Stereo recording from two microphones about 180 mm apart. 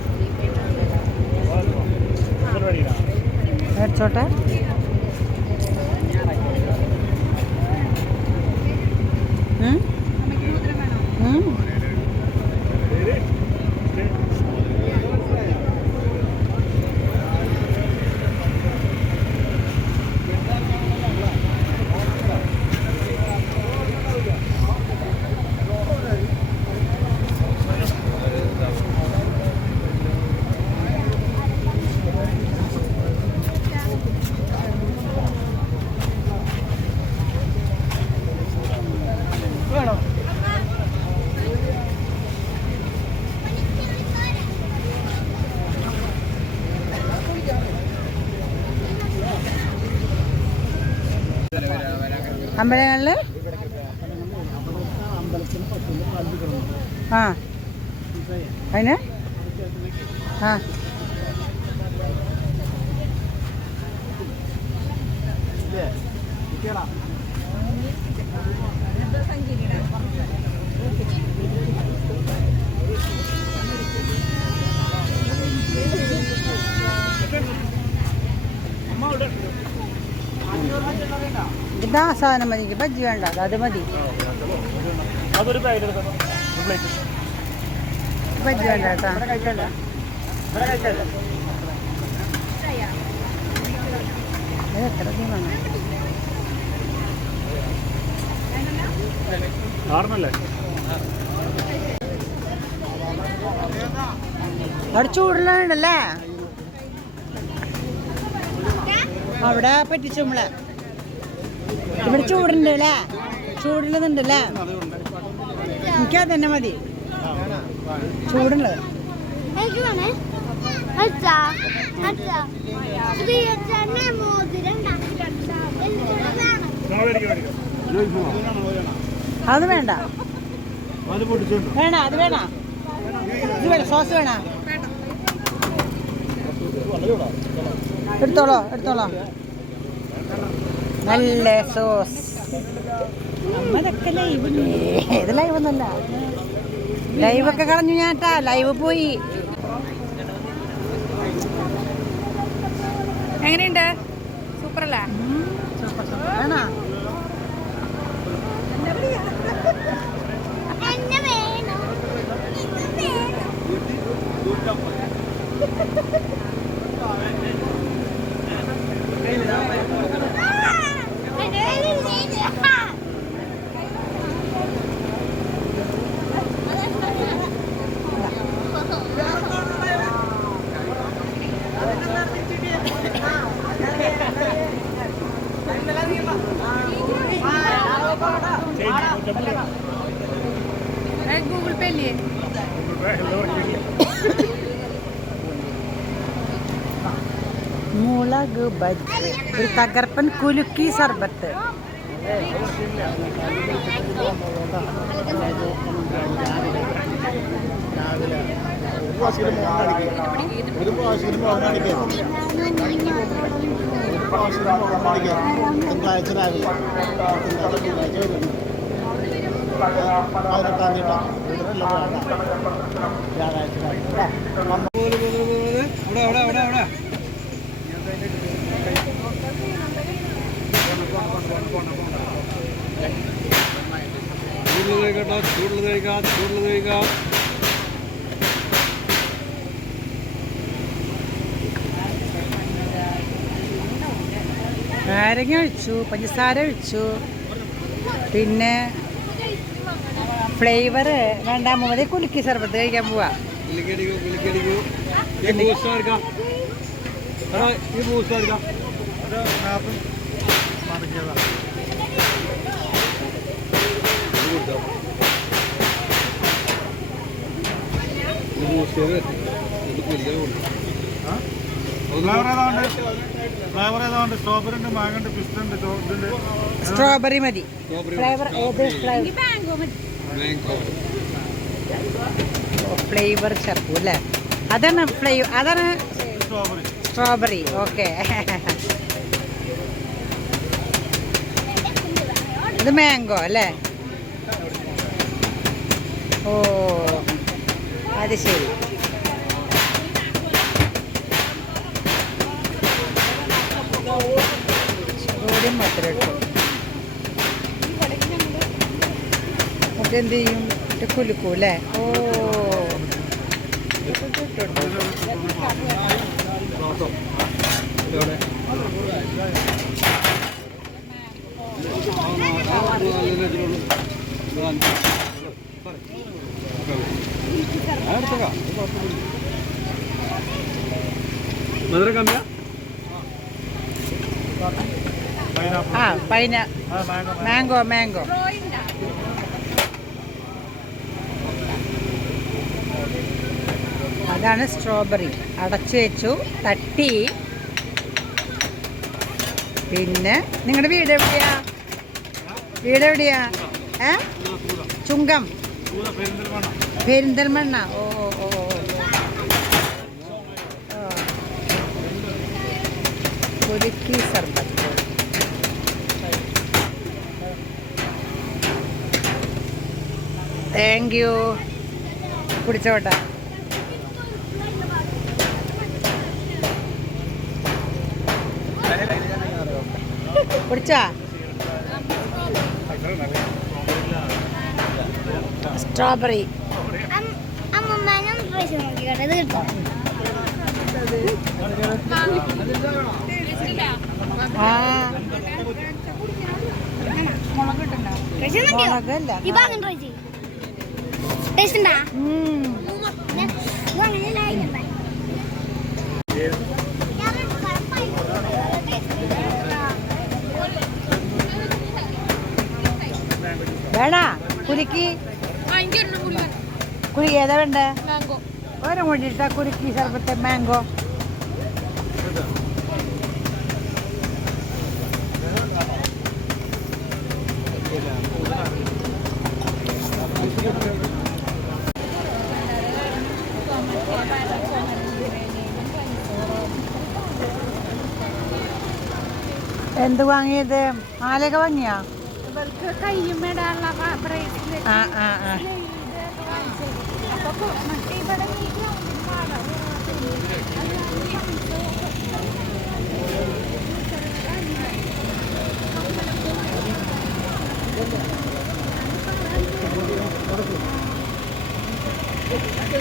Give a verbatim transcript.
छोटा അമ്പലങ്ങളിൽ ആ അതിന് ആ ഇതാ സാധനം മതി, എനിക്ക് ബജ്ജി വേണ്ട, അത് മതി. ബജ്ജി വേണ്ട കേട്ടോ. എത്ര തീമാണ് അവിടെ ചൂടുള്ളതുണ്ടല്ലേ അവിടെ പറ്റിച്ചു നമ്മളെ. ഇവിടെ ചൂടുണ്ട് അല്ലേ, ചൂടുള്ളതുണ്ടല്ലേ. എനിക്കത് തന്നെ മതി, ചൂടുള്ളത്. അത് വേണ്ട, വേണ അത് വേണ, ഇത് വേണം, സോസ് വേണ. എടുത്തോളോ എടുത്തോളോ, നല്ല സോസ്. അതൊക്കെ ലൈവ്, ഏത് ലൈവ് ഒന്നല്ല, ലൈവൊക്കെ കളഞ്ഞു ഞാട്ടാ, ലൈവ് പോയി. എങ്ങനെയുണ്ട്? സൂപ്പർ അല്ലേ? गूगल पे लिए മുളക് ബജ്ജി, ഒരു തകർപ്പൻ കുലുക്കി സർബത്ത്. ചൂടുള്ളത് കഴിക്കാം, ചൂടുള്ളത് കഴിക്കാം. നാരങ്ങ ഒഴിച്ചു, പഞ്ചസാര ഒഴിച്ചു, പിന്നെ ഫ്ലേവർ വേണ്ട. മുതൽ കുലുക്കി സർബത്ത് കഴിക്കാൻ പോവാ. സ്ട്രോബെറി മതി. ഫ്ലേവർ ഏത് ഫ്ലേവർ ചേർക്കൂ അല്ലേ? അതാണ് ഫ്ലേവർ, അതാണ് സ്ട്രോബെറി. ഓക്കെ, അത് മാംഗോ അല്ലേ? ഓ അത് ശരി. ചോദ്യം മാത്രം ഇട്ടു. അതെന്ത് ചെയ്യും? കുലുക്കൂ അല്ലേ? ഓ മധുരം കമ്മിയാ? ആ പൈന മാംഗോ മാംഗോ അതാണ് സ്ട്രോബെറി. അടച്ചു വെച്ചു, തട്ടി. പിന്നെ നിങ്ങളുടെ വീട് എവിടെയാ? വീട് എവിടെയാ? ഏ ചുങ്കം, പെരിന്തൽമണ്ണ. ഓ ഓ കുലുക്കി സർബത്ത്. Thank you. കുടിച്ചോട്ടെ. കുടിച്ചാ? സ്ട്രോബെറി. വേണ കുലുക്കി കുലുക്കി ഏതാ വേണ്ട? ഓരോ കൊണ്ടിട്ടാ കുലുക്കി സർബത്തെ മാംഗോ. എന്ത് വാങ്ങിയത്? മാലയൊക്കെ വാങ്ങിയാ? ആ ആ ആ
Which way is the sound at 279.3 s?
55° left (ahead or behind).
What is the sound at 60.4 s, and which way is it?
Speech, 20° left (ahead or behind).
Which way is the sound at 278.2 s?
15° left (ahead or behind).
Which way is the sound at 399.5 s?
35° right (ahead or behind).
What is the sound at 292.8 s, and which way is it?
Speech, centre (ahead or behind).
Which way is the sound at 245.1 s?
10° right (ahead or behind).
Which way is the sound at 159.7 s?
20° left (ahead or behind).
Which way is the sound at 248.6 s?
5° left (ahead or behind).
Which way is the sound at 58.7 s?
10° left (ahead or behind).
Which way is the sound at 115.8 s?
45° right (ahead or behind).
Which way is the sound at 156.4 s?
20° left (ahead or behind).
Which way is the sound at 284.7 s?
5° left (ahead or behind).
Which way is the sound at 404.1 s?
60° right (ahead or behind).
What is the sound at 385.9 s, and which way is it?
Speech, centre (ahead or behind).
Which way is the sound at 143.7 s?
35° right (ahead or behind).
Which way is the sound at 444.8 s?
35° left (ahead or behind).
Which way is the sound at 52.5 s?
20° left (ahead or behind).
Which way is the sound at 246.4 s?
5° right (ahead or behind).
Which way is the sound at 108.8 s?
40° right (ahead or behind).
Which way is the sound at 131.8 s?
35° right (ahead or behind).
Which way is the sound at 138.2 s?
25° right (ahead or behind).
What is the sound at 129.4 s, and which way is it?
Speech, 15° right (ahead or behind).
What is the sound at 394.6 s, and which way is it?
Speech, 20° right (ahead or behind).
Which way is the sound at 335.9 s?
5° right (ahead or behind).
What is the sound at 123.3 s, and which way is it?
A child's voice, 55° right (ahead or behind).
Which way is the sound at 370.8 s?
5° right (ahead or behind).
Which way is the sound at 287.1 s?
5° left (ahead or behind).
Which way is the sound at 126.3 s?
65° right (ahead or behind).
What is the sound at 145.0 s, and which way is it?
Speech, 10° right (ahead or behind).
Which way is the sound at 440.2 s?
10° left (ahead or behind).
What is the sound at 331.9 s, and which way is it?
Speech, 25° right (ahead or behind).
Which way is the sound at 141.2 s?
15° right (ahead or behind).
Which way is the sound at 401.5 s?
45° right (ahead or behind).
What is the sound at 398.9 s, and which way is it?
Speech, 15° right (ahead or behind).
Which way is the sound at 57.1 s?
10° left (ahead or behind).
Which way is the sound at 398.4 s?
45° right (ahead or behind).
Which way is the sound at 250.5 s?
5° left (ahead or behind).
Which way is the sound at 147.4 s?
10° right (ahead or behind).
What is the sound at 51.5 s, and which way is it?
Vehicle, 50° right (ahead or behind).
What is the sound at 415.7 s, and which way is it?
Vehicle, 65° right (ahead or behind).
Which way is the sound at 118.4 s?
35° right (ahead or behind).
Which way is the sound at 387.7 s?
25° right (ahead or behind).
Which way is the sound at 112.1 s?
30° right (ahead or behind).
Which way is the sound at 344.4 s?
10° right (ahead or behind).